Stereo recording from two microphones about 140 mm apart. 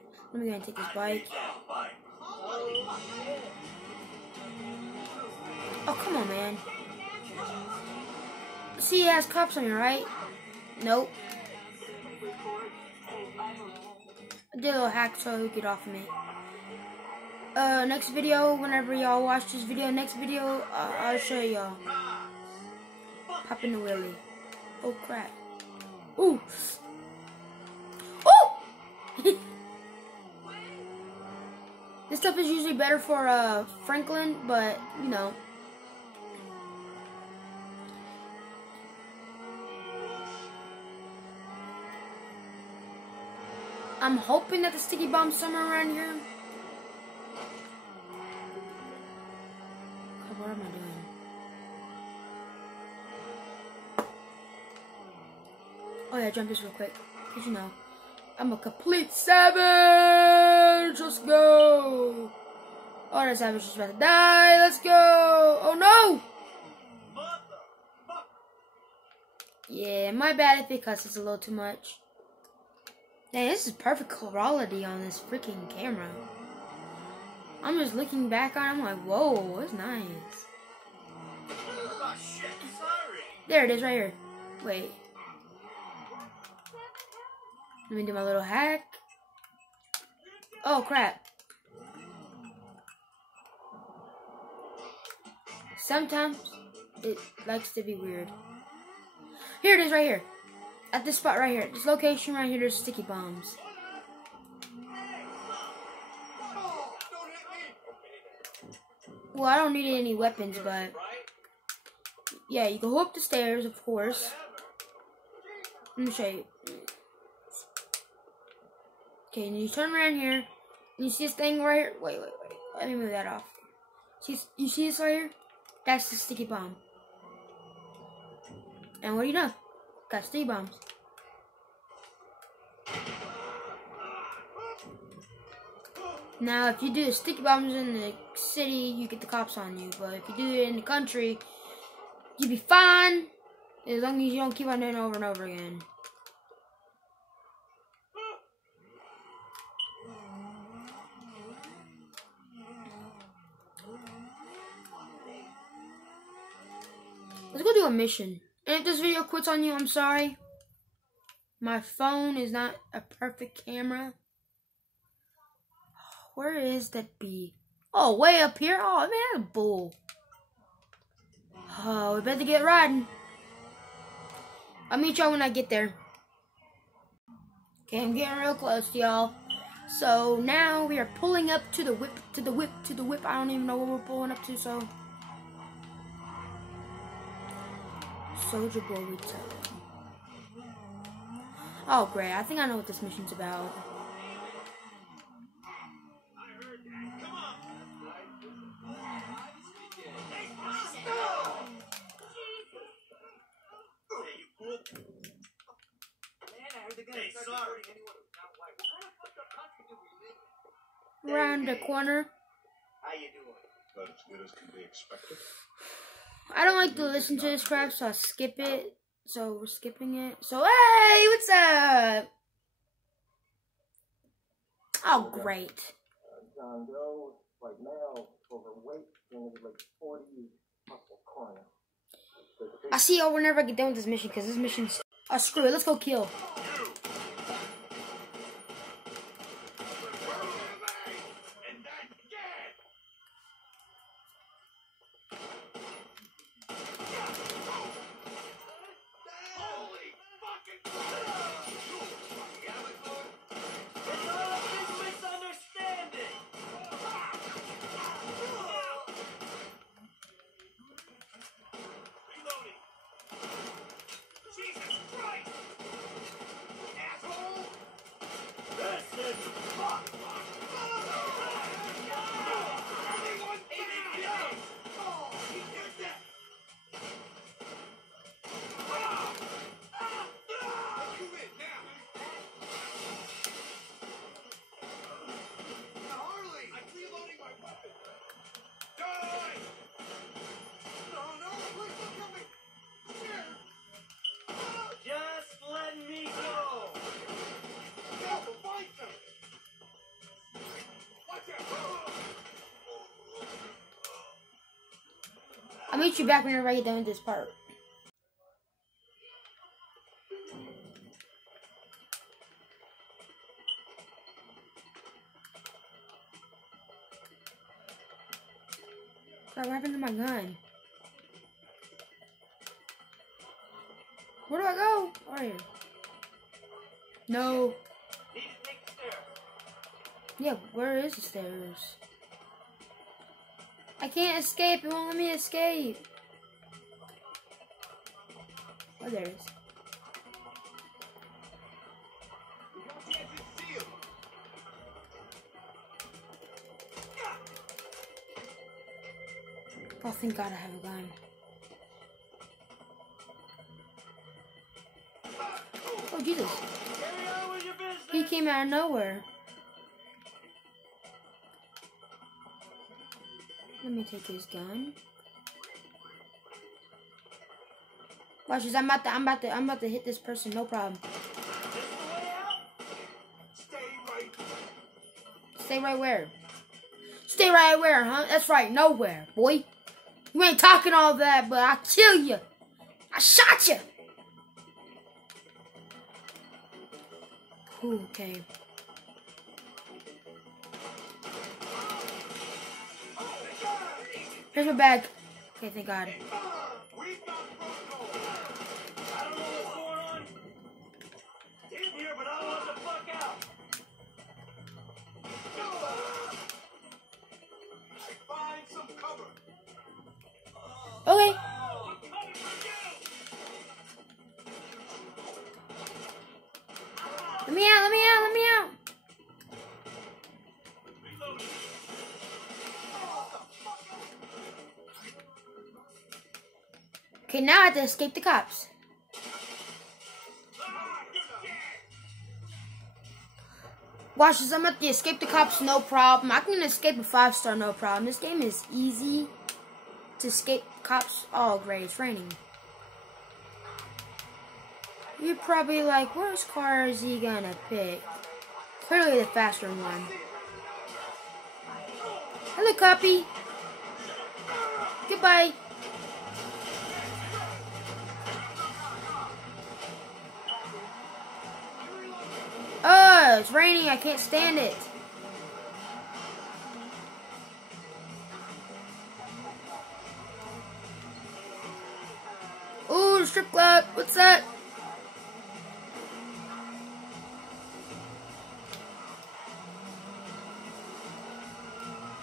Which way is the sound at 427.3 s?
10° right (ahead or behind).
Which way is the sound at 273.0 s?
Centre (ahead or behind).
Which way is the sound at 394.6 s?
10° right (ahead or behind).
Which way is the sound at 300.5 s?
Centre (ahead or behind).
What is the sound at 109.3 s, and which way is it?
A woman's voice, 10° right (ahead or behind).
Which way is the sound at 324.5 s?
10° right (ahead or behind).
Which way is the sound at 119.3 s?
10° right (ahead or behind).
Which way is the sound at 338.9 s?
5° right (ahead or behind).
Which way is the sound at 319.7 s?
10° right (ahead or behind).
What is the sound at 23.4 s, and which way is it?
A woman's voice, 15° right (ahead or behind).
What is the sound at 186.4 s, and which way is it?
Music, centre (ahead or behind).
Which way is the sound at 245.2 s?
Centre (ahead or behind).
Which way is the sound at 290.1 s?
Centre (ahead or behind).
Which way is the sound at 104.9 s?
Centre (ahead or behind).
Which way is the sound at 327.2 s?
10° right (ahead or behind).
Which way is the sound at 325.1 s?
25° right (ahead or behind).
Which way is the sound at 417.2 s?
10° right (ahead or behind).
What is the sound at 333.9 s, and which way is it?
Speech, 10° right (ahead or behind).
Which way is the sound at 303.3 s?
Centre (ahead or behind).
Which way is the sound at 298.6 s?
5° left (ahead or behind).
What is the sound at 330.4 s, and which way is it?
Speech, 10° right (ahead or behind).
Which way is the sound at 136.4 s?
10° right (ahead or behind).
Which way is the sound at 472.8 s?
15° right (ahead or behind).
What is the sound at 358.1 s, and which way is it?
Speech, 10° right (ahead or behind).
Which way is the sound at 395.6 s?
10° right (ahead or behind).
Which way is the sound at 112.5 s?
10° right (ahead or behind).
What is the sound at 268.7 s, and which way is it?
Music, centre (ahead or behind).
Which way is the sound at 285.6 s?
5° left (ahead or behind).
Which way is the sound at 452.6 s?
15° right (ahead or behind).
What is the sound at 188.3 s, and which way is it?
Speech, 10° right (ahead or behind).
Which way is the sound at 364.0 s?
10° right (ahead or behind).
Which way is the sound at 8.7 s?
15° right (ahead or behind).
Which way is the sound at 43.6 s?
Centre (ahead or behind).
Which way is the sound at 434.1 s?
20° right (ahead or behind).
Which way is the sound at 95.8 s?
10° right (ahead or behind).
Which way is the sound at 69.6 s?
10° right (ahead or behind).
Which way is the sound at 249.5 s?
Centre (ahead or behind).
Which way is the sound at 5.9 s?
15° right (ahead or behind).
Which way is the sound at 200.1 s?
Centre (ahead or behind).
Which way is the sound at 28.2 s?
15° right (ahead or behind).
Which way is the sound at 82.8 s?
Centre (ahead or behind).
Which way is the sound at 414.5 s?
5° right (ahead or behind).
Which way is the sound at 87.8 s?
10° right (ahead or behind).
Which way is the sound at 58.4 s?
10° right (ahead or behind).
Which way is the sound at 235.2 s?
20° right (ahead or behind).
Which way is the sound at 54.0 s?
15° right (ahead or behind).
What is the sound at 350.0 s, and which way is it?
A woman's voice, 10° right (ahead or behind).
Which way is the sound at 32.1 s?
15° right (ahead or behind).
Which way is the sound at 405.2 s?
Centre (ahead or behind).